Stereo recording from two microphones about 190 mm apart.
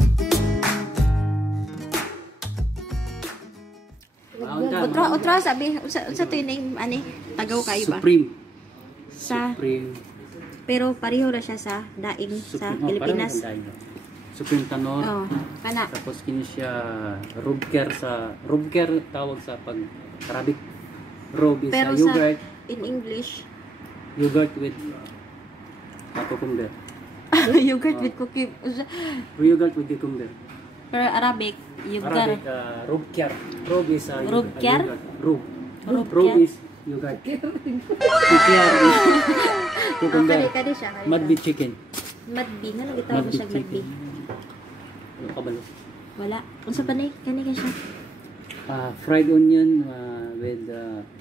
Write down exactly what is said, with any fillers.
Otra, otra sabi, sa, sa to yung name, ani, tagaw kayo ba? Supreme. Sa, Supreme. Pero pareho na siya sa daing Supreme. Sa oh, Pilipinas. Supreme Tanor. Oh, kana. Tapos kini siya Rubker sa, Rubker tawag sa pag-Arabic. Rob is pero sa yogurt. In English? Yogurt with uh, cucumber. Yogurt uh, with cucumber. Yogurt with cucumber. Pero Arabic, yogurt. Arabic, uh, Rubker. Rob is uh, Rubker? Rob. Rob. Rob is yogurt. Rubker is cucumber. Oh, kadi siya. Madbi chicken. Madbi. Nga nagitawag ko siya madbi. Ano kabalo? Wala. Kung sa panay, kani ka siya? Uh, fried onion uh, with uh,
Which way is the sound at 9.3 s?
Centre (ahead or behind).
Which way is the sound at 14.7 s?
5° left (ahead or behind).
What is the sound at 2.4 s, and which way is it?
Music, centre (ahead or behind).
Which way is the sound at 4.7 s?
15° left (ahead or behind).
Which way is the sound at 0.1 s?
Centre (ahead or behind).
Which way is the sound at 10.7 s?
15° left (ahead or behind).